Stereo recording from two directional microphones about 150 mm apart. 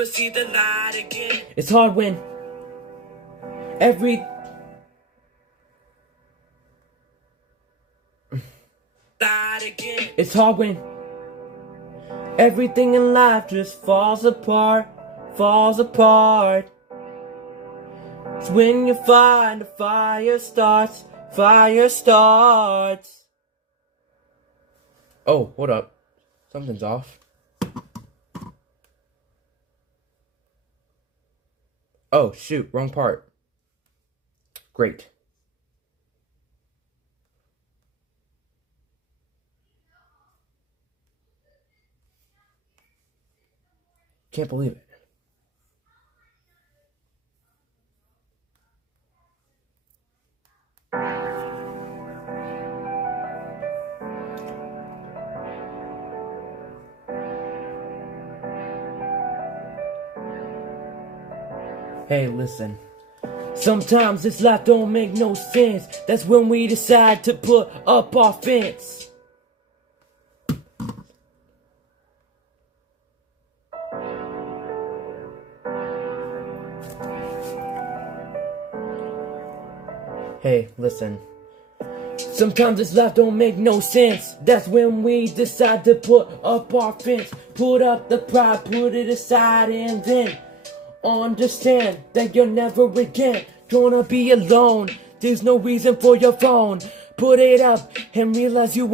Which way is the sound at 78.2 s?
45° right (ahead or behind).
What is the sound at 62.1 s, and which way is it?
Speech, 50° right (ahead or behind).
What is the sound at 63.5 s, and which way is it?
Music, 50° right (ahead or behind).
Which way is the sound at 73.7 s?
35° right (ahead or behind).